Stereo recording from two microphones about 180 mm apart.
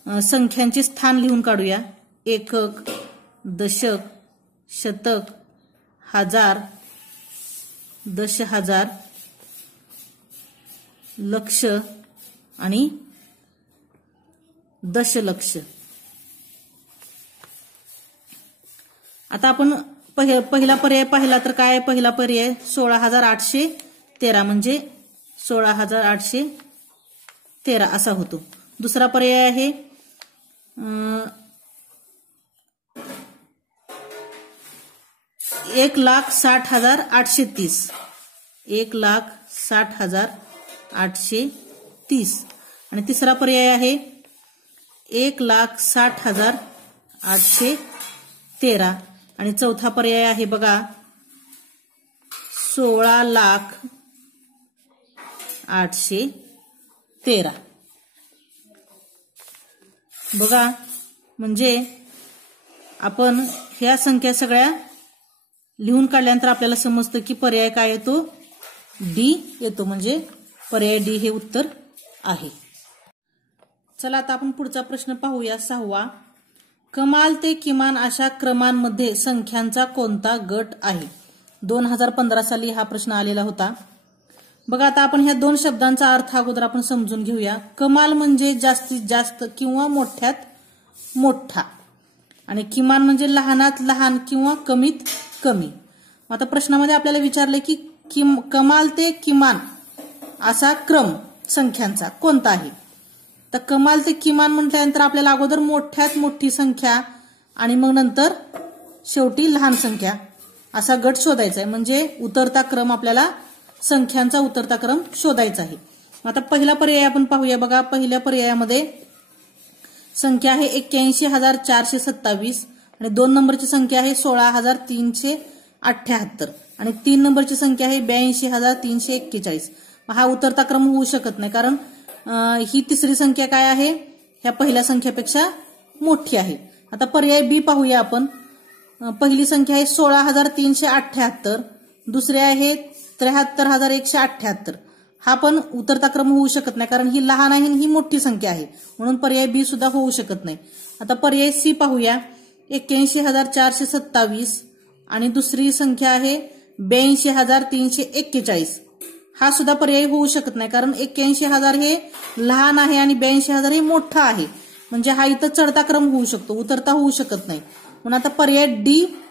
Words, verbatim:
संख्यांचे स्थान लिहून काढूया. एकक, दशक, शतक, हजार, दश हजार, लक्ष आणि दशलक्ष. आता आपण पहिला पर्याय पाहिला तर काय? पहिला पर्याय सोळा हजार आठशे तेरा म्हणजे सोळा हजार आठशे तेरा असा होतो. दुसरा पर्याय आहे एक लाख साठ हजार आठशे तीस. एक लाख साठ हजार आठशे तीस. आणि तिसरा पर्याय आहे एक लाख साठ हजार आठशे तेरा. आणि चौथा पर्याय आहे बघा सोळा लाख आठशे तेरा. बघा म्हणजे आपण ह्या संख्या सगळ्या लिहून काढल्यानंतर आपल्याला समजतं की पर्याय काय येतो? डी येतो. म्हणजे पर्याय डी हे उत्तर आहे. चला आता आपण पुढचा प्रश्न पाहूया. सहावा, कमाल ते किमान अशा क्रमांमध्ये संख्यांचा कोणता गट आहे? दोन हजार पंधरा साली हा प्रश्न आलेला होता. बघा आता आपण ह्या दोन शब्दांचा अर्थ अगोदर आपण समजून घेऊया. कमाल म्हणजे जास्तीत जास्त किंवा मोठ्यात मोठा आणि किमान म्हणजे लहानात लहान किंवा कमीत कमी. आता प्रश्नामध्ये आपल्याला विचारलं की कमाल ते किमान असा क्रम संख्यांचा कोणता आहे? तर कमाल ते किमान म्हटल्यानंतर आपल्याला अगोदर मोठ्यात मोठी संख्या आणि मग नंतर शेवटी लहान संख्या असा गट शोधायचा आहे. म्हणजे उतरता क्रम आपल्याला संख्यांचा उतरता क्रम शोधायचा आहे. आता पहिला पर्याय आपण पाहूया. बघा पहिल्या पर्यायामध्ये संख्या आहे एक्क्याऐंशी हजार चारशे सत्तावीस आणि दोन नंबरची संख्या आहे सोळा हजार तीनशे अठ्याहत्तर आणि तीन नंबरची संख्या आहे ब्याऐंशी हजार तीनशे एक्केचाळीस. हा उतरता क्रम होऊ शकत नाही कारण ही तिसरी संख्या काय आहे? ह्या पहिल्या संख्येपेक्षा मोठी आहे. आता पर्याय बी पाहूया आपण. पहिली संख्या आहे सोळा हजार तीनशे अठ्याहत्तर, दुसरी आहे त्र्याहत्तर हजार एकशे अठ्याहत्तर. हा पण उतरता क्रम होऊ शकत नाही कारण ही लहान आहे आणि ही मोठी संख्या आहे म्हणून पर्याय बी सुद्धा होऊ शकत नाही. आता पर्याय सी पाहूया. एक्क्याऐंशी हजार चारशे सत्तावीस आणि दुसरी संख्या आहे ब्याऐंशी हजार तीनशे एक्केचाळीस. हा सुद्धा पर्याय होऊ शकत नाही कारण एक्क्याऐंशी हजार हे लहान आहे आणि ब्याऐंशी हजार हे मोठा आहे म्हणजे हा इथं चढता क्रम होऊ शकतो, उतरता होऊ शकत नाही. म्हणून आता पर्याय डी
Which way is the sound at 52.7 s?
45° right (ahead or behind).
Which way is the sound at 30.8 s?
40° right (ahead or behind).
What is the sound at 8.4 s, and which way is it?
A woman's voice, 45° right (ahead or behind).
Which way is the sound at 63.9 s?
35° right (ahead or behind).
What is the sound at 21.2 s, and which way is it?
A woman's voice, 40° right (ahead or behind).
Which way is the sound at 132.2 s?
25° right (ahead or behind).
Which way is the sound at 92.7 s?
30° right (ahead or behind).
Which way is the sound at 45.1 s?
40° right (ahead or behind).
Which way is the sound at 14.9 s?
45° right (ahead or behind).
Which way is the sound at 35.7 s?
40° right (ahead or behind).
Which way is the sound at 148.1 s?
20° right (ahead or behind).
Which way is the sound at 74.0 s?
30° right (ahead or behind).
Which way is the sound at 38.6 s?
45° right (ahead or behind).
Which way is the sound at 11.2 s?
45° right (ahead or behind).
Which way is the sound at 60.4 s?
40° right (ahead or behind).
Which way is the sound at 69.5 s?
20° right (ahead or behind).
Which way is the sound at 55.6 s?
45° right (ahead or behind).